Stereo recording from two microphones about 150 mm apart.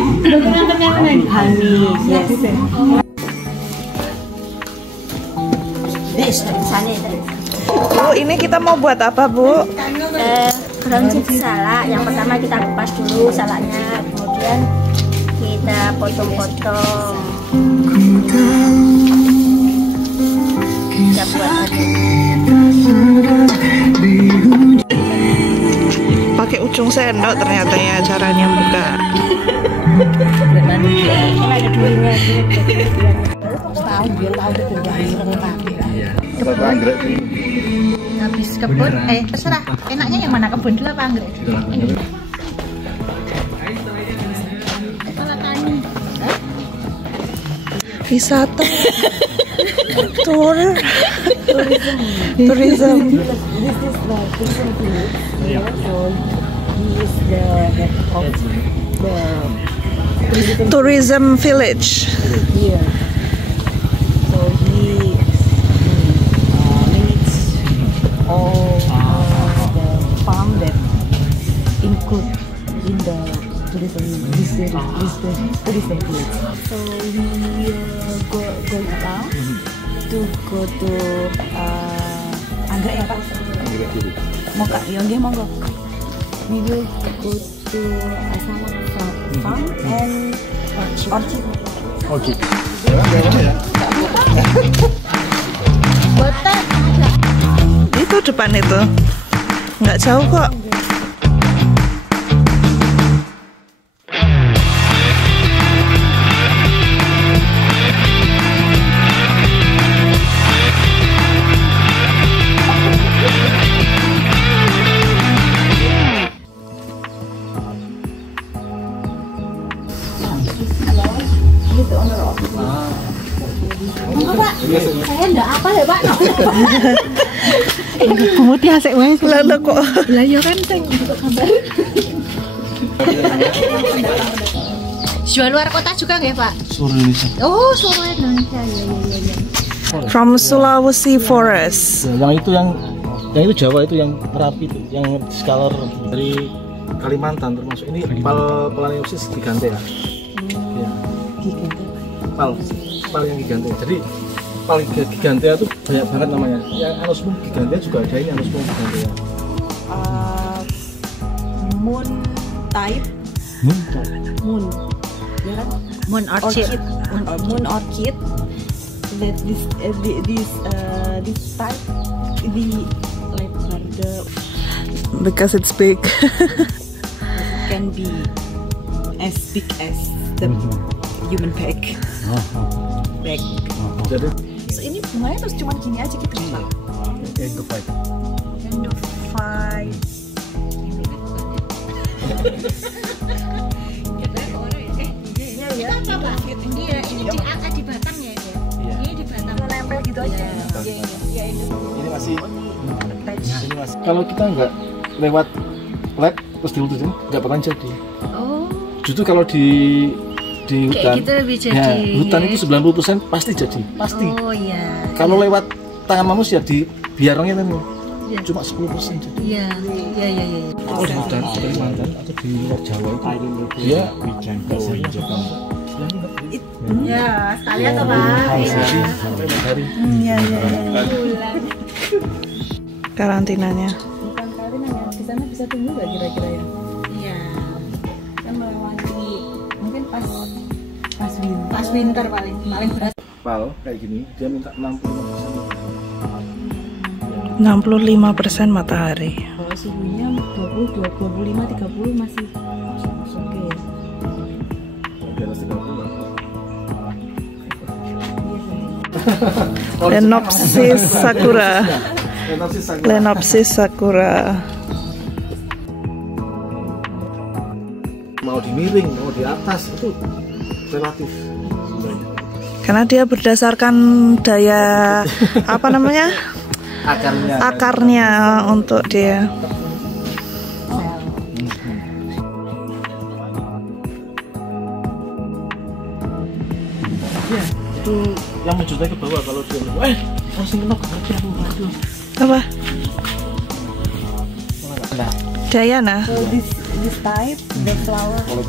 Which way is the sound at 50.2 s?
Centre (ahead or behind).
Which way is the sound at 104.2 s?
Centre (ahead or behind).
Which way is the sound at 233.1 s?
Centre (ahead or behind).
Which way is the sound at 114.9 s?
Centre (ahead or behind).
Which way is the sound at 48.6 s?
50° right (ahead or behind).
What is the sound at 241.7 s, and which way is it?
A woman's voice, 45° left (ahead or behind).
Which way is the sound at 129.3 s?
10° left (ahead or behind).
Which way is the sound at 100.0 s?
Centre (ahead or behind).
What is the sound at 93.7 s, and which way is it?
Music, centre (ahead or behind).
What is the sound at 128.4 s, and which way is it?
Speech, 15° right (ahead or behind).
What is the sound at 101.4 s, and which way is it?
Music, centre (ahead or behind).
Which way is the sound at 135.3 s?
30° left (ahead or behind).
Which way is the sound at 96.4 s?
20° left (ahead or behind).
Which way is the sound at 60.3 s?
Centre (ahead or behind).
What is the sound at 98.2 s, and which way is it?
Speech, 5° left (ahead or behind).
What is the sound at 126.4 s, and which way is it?
A woman's voice, 15° left (ahead or behind).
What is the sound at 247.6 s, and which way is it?
Speech, centre (ahead or behind).